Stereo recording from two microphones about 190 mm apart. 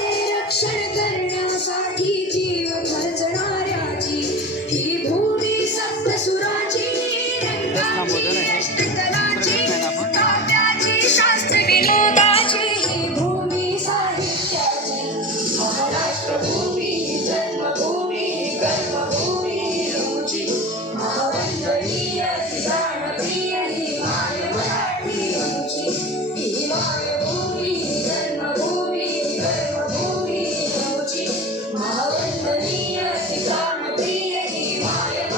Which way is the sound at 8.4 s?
65° left (ahead or behind).